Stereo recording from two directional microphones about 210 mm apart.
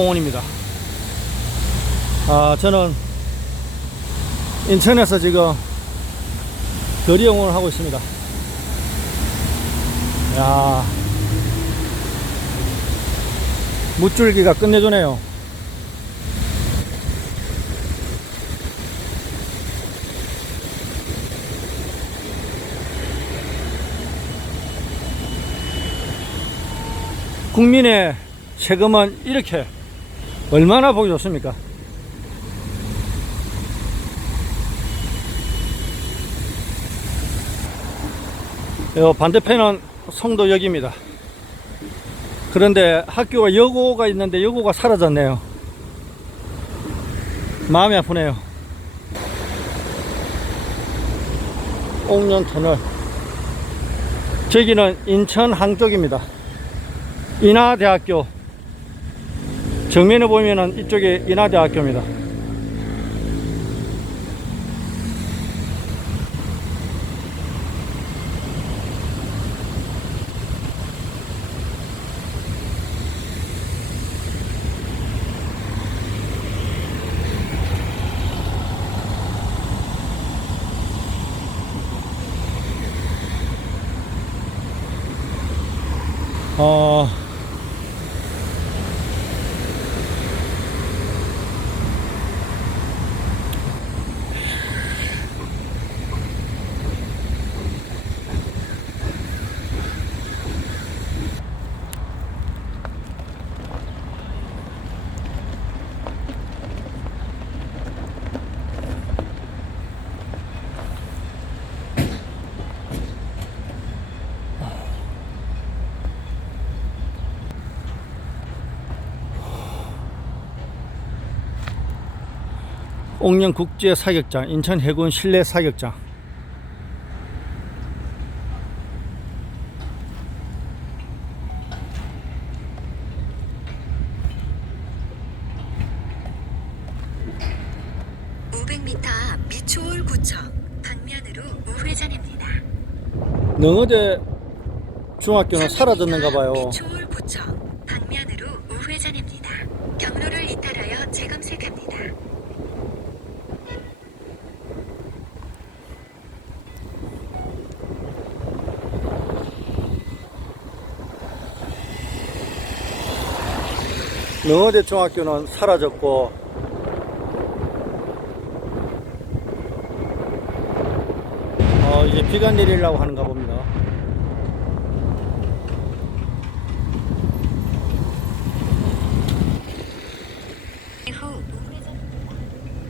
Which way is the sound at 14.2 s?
15° right (ahead or behind).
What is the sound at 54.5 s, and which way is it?
Speech, 5° right (ahead or behind).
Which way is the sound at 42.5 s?
5° left (ahead or behind).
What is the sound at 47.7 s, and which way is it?
Speech, 5° left (ahead or behind).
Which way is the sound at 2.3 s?
30° right (ahead or behind).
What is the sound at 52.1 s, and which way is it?
Speech, 20° right (ahead or behind).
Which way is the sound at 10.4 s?
20° right (ahead or behind).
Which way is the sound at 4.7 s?
10° right (ahead or behind).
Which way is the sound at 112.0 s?
45° left (ahead or behind).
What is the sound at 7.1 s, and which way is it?
Speech, 25° right (ahead or behind).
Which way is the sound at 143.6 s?
25° right (ahead or behind).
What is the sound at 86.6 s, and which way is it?
Vehicle, 30° right (ahead or behind).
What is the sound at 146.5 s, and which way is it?
Vehicle, 50° right (ahead or behind).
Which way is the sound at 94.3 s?
25° right (ahead or behind).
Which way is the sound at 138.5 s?
45° right (ahead or behind).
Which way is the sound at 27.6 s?
5° right (ahead or behind).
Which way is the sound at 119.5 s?
Centre (ahead or behind).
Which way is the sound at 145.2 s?
25° right (ahead or behind).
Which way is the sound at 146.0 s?
50° right (ahead or behind).